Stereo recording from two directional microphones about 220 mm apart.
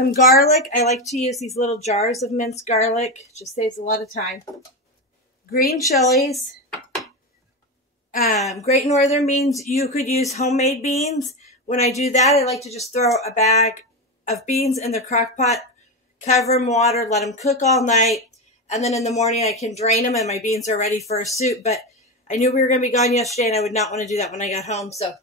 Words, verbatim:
Some garlic. I like to use these little jars of minced garlic. Just saves a lot of time. Green chilies. Um, Great Northern beans. You could use homemade beans. When I do that, I like to just throw a bag of beans in the crock pot, cover them in water, let them cook all night, and then in the morning I can drain them and my beans are ready for a soup. But I knew we were going to be gone yesterday and I would not want to do that when I got home. So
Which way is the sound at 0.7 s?
35° left (ahead or behind).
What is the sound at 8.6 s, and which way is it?
A woman's voice, 30° left (ahead or behind).